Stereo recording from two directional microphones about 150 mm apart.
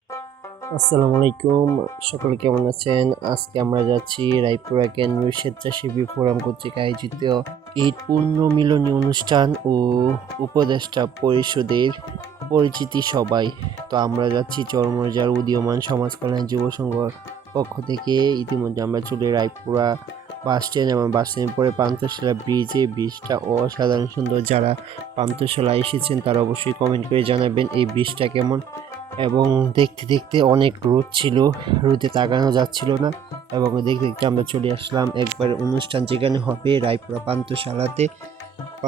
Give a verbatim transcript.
আসসালামু আলাইকুম, সকলে কেমন আছেন? আজকে আমরা যাচ্ছি রায়পুরা কেন্দ্রীয় স্বেচ্ছাসেবী ফোরাম কর্তৃক আয়োজিত ঈদ পুণ্যমিলনী অনুষ্ঠান ও উপদেষ্টা পরিষদের পরিচিতি সভায়। তো আমরা যাচ্ছি চরমোজার উদীয়মান সমাজ কল্যাণ যুব সংঘ পক্ষ থেকে। ইতিমধ্যে আমরা চলে রায়পুরা বাস স্ট্যান্ড এবং বাস স্ট্যান্ড পরে পান্থশালা ব্রিজে। ব্রিজটা অসাধারণ সুন্দর। যারা পান্থশালা এসেছেন তারা অবশ্যই কমেন্ট করে জানাবেন এই ব্রিজটা কেমন। এবং দেখতে দেখতে অনেক রোদ ছিল, রোদে তাকানো যাচ্ছিল না, এবং দেখতে দেখতে আমরা চলে আসলাম একবার অনুষ্ঠান যেখানে হবে রায়পুরা পান্থশালাতে।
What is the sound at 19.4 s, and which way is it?
Speech, 25° right (ahead or behind).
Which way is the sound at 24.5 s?
45° right (ahead or behind).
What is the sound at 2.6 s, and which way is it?
Speech, 35° right (ahead or behind).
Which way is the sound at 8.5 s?
30° right (ahead or behind).